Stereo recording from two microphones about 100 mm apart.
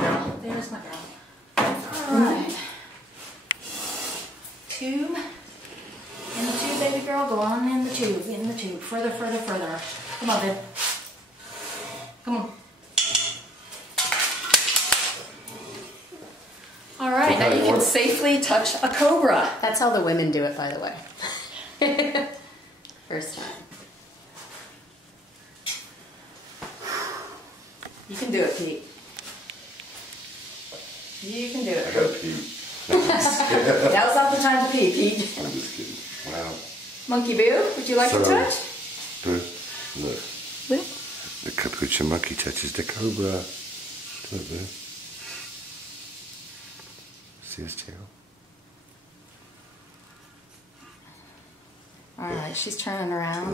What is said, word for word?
There's my girl. All right. Tube. In the tube, baby girl. Go on in the tube. In the tube. Further, further, further. Come on, babe. Come on. All right, now you can safely touch a cobra. That's how the women do it, by the way. First time. You can do it, Pete. You can do it. I gotta pee. That was not the time to pee, Pete. I'm just kidding. Wow. Monkey Boo, would you like so, to touch? Boo, look. Boo? The capuchin monkey touches the cobra. Look, Boo. See his tail? Alright, she's turning around.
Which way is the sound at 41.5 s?
25° right (ahead or behind).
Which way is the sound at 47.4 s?
25° right (ahead or behind).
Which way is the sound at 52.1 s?
25° left (ahead or behind).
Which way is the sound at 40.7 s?
15° left (ahead or behind).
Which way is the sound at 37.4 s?
15° left (ahead or behind).